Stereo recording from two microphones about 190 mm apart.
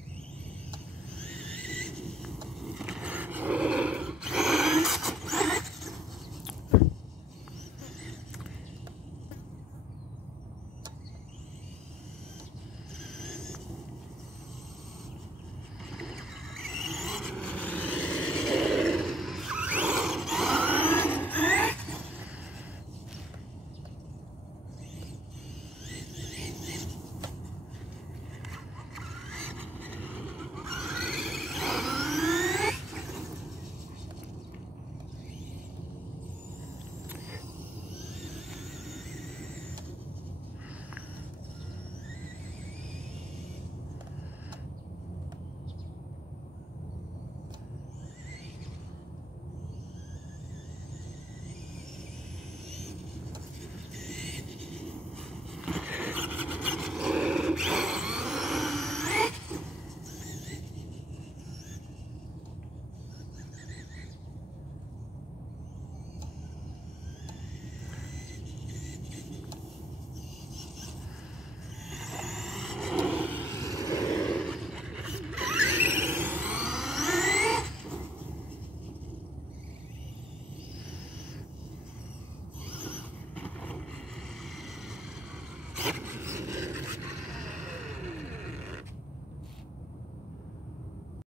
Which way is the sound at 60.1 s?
Centre (ahead or behind).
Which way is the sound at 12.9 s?
5° left (ahead or behind).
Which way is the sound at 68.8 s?
Centre (ahead or behind).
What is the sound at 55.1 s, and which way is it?
Vehicle, centre (ahead or behind).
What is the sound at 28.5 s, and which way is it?
Vehicle, centre (ahead or behind).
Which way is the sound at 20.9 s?
10° left (ahead or behind).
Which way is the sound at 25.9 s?
Centre (ahead or behind).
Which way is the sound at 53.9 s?
Centre (ahead or behind).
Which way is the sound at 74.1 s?
5° left (ahead or behind).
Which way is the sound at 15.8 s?
Centre (ahead or behind).